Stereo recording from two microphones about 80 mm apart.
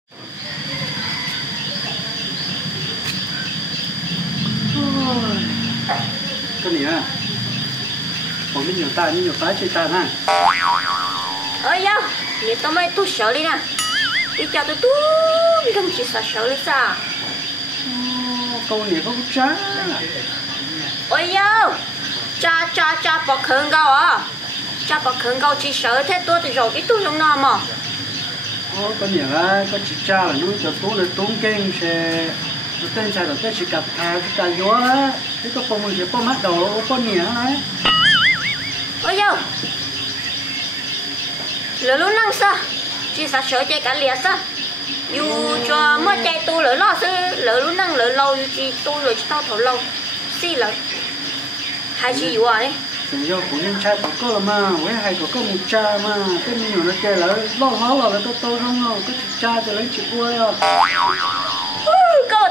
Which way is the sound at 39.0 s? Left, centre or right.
Centre.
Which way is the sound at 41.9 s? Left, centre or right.
Centre.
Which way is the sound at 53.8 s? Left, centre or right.
Centre.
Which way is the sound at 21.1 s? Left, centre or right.
Centre.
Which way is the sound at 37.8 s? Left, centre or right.
Centre.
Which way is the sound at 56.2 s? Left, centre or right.
Centre.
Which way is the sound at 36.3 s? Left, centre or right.
Centre.